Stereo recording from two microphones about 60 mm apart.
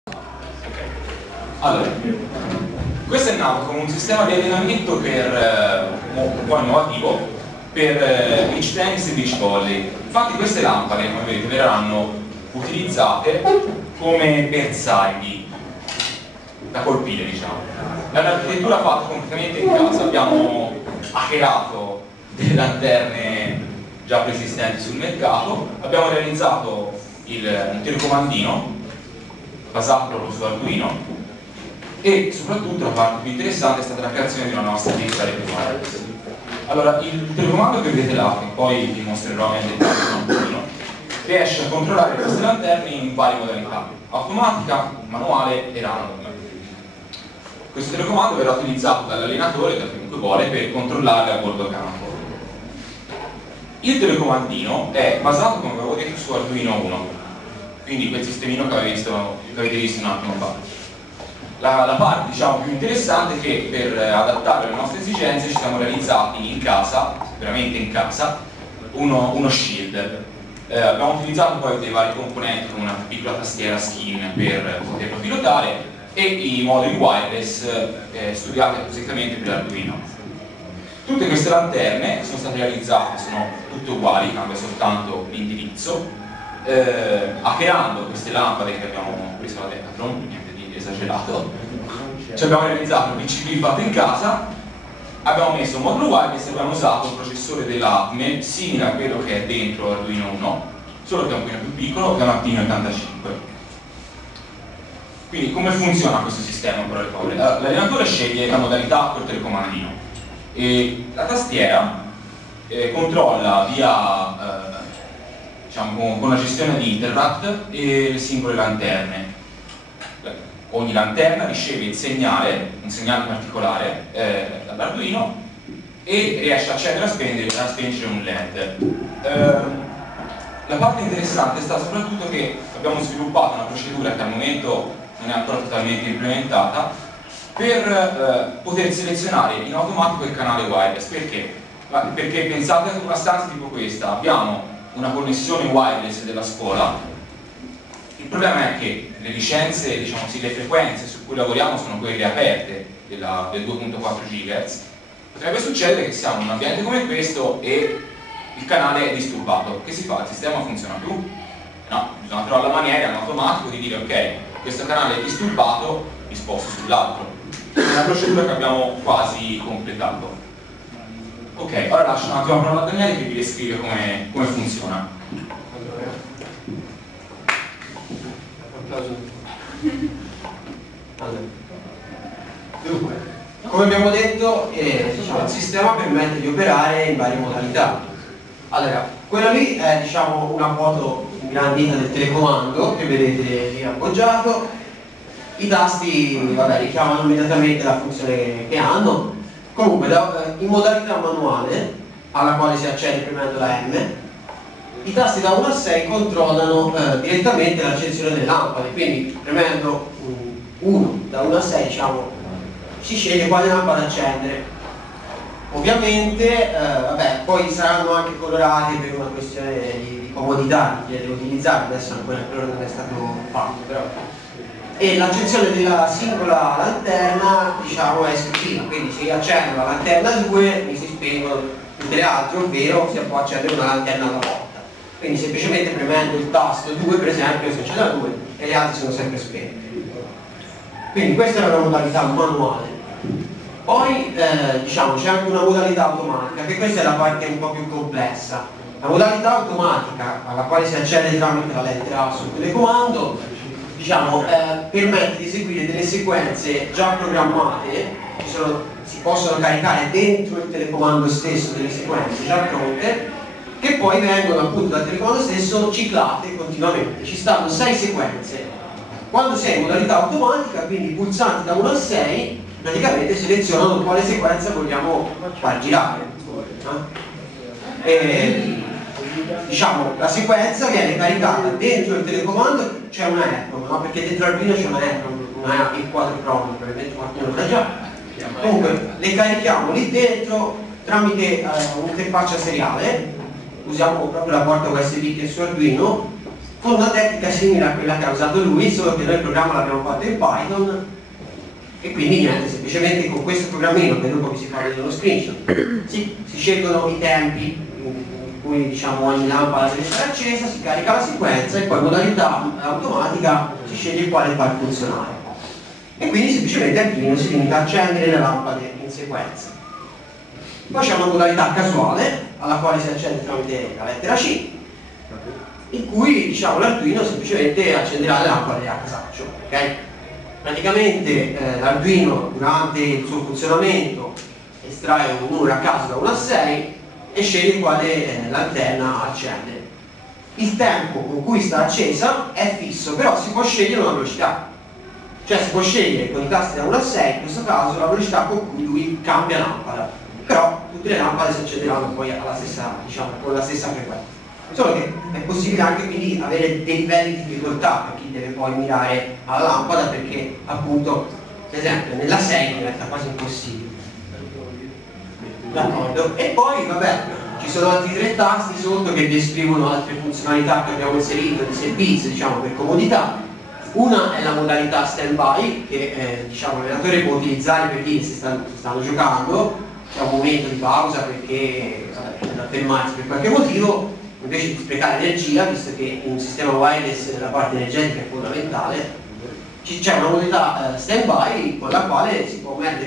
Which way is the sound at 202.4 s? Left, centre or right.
Left.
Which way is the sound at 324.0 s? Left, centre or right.
Left.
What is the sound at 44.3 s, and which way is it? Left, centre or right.
A man's voice, left.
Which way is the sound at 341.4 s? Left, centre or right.
Left.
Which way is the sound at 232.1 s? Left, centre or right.
Left.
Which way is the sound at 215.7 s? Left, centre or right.
Left.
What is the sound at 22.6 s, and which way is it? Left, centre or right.
A man's voice, left.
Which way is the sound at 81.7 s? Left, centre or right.
Left.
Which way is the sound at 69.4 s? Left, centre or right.
Left.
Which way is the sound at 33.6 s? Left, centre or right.
Centre.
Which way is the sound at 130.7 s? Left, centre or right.
Left.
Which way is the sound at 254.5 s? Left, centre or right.
Left.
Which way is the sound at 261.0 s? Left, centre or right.
Left.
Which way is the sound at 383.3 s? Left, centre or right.
Left.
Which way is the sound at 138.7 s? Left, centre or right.
Centre.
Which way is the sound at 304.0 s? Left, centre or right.
Left.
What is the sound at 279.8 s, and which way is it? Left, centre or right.
A man's voice, left.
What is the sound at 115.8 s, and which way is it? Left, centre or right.
A man's voice, left.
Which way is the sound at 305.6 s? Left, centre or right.
Centre.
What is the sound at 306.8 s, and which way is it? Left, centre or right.
A man's voice, left.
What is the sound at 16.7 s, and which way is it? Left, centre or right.
A man's voice, left.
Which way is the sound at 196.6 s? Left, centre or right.
Left.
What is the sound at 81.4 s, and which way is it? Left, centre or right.
A man's voice, left.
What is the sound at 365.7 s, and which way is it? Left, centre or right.
A man's voice, left.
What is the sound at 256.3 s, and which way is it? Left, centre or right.
Speech, left.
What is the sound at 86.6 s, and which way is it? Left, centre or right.
A man's voice, left.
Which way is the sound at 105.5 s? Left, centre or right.
Left.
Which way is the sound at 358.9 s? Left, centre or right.
Left.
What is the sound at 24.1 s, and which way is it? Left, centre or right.
A man's voice, centre.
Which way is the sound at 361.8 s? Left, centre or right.
Centre.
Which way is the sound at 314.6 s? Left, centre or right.
Left.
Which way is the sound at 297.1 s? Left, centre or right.
Left.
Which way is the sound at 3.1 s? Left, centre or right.
Centre.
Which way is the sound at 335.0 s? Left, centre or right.
Left.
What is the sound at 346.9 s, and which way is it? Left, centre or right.
A man's voice, left.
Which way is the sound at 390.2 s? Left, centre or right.
Centre.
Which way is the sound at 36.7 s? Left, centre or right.
Left.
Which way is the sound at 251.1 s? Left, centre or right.
Left.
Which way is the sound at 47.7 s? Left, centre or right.
Left.